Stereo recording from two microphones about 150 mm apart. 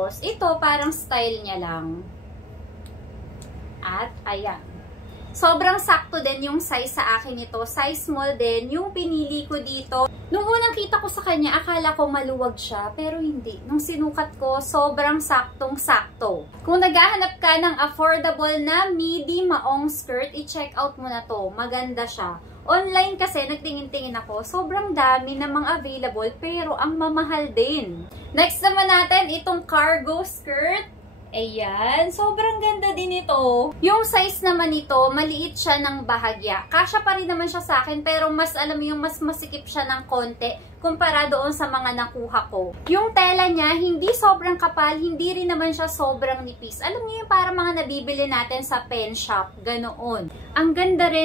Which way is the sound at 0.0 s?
25° left (ahead or behind).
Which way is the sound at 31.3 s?
40° left (ahead or behind).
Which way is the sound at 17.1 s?
20° left (ahead or behind).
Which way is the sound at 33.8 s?
20° left (ahead or behind).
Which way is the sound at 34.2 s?
20° left (ahead or behind).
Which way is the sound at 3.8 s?
25° left (ahead or behind).